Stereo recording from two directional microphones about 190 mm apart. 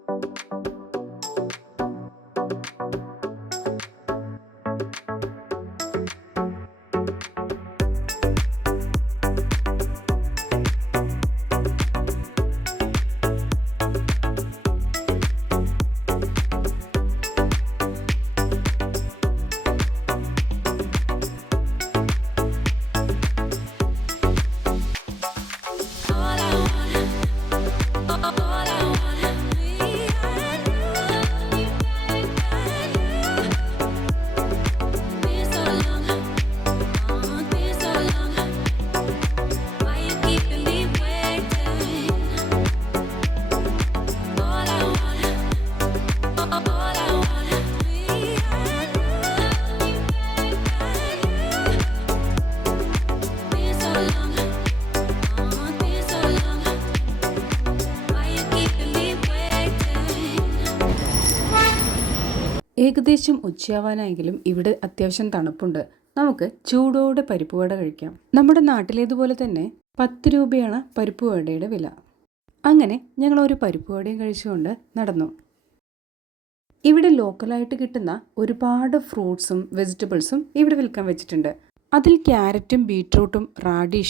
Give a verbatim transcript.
ഏകദേശം ഉച്ചയാവാനായെങ്കിലും ഇവിടെ അത്യാവശ്യം തണുപ്പുണ്ട്. നമുക്ക് ചൂടോടെ പരിപ്പുവട കഴിക്കാം. നമ്മുടെ നാട്ടിലേതുപോലെ തന്നെ പത്ത് രൂപയാണ് പരിപ്പുവടയുടെ വില. അങ്ങനെ ഞങ്ങൾ ഒരു പരിപ്പുവടയും കഴിച്ചുകൊണ്ട് നടന്നു. ഇവിടെ ലോക്കലായിട്ട് കിട്ടുന്ന ഒരുപാട് ഫ്രൂട്ട്സും വെജിറ്റബിൾസും ഇവിടെ വിൽക്കാൻ വെച്ചിട്ടുണ്ട്. അതിൽ ക്യാരറ്റും ബീട്രൂട്ടും റാഡിഷും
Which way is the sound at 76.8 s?
25° right (ahead or behind).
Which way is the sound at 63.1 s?
40° right (ahead or behind).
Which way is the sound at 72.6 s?
40° right (ahead or behind).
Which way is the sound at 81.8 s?
50° right (ahead or behind).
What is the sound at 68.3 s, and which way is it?
A woman's voice, 45° right (ahead or behind).